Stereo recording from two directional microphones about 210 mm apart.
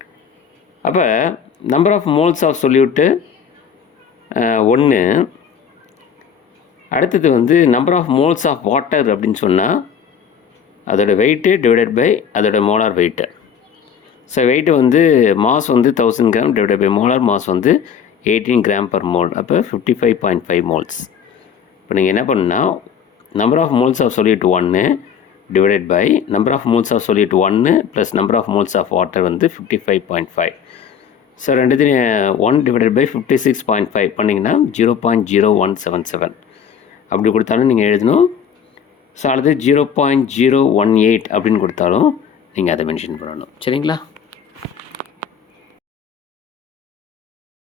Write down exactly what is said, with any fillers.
அப்போ number of moles of solute ஒன்று. அடுத்தது வந்து number of moles of water அப்படின்னு சொன்னால் அதோடய வெயிட்டு டிவைடட் பை அதோடய மோலார் வெயிட்டு. ஸோ வெயிட்டு வந்து மாஸ் வந்து thousand gram divided by molar mass வந்து எயிட்டீன் கிராம் பர் மோல். அப்போ fifty five point five moles. இப்போ நீங்கள் என்ன பண்ணுன்னா number of moles of solute ஒன்று divided by number of moles of solute ஒன்று plus number of moles of water வந்து fifty five point five. So ரெண்டுத்தையும் one divided by fifty six point five பண்ணிங்கன்னா zero point zero one seven seven அப்படி கொடுத்தாலும் நீங்கள் எழுதணும். So அடுத்து zero point zero one eight அப்படின்னு கொடுத்தாலும் நீங்கள் அதை மென்ஷன் பண்ணணும். சரிங்களா?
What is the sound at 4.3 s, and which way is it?
Speech, 40° left (ahead or behind).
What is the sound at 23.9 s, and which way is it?
Speech, 35° left (ahead or behind).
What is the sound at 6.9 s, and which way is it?
Speech, 40° left (ahead or behind).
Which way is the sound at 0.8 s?
35° left (ahead or behind).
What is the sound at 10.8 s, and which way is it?
Speech, 35° left (ahead or behind).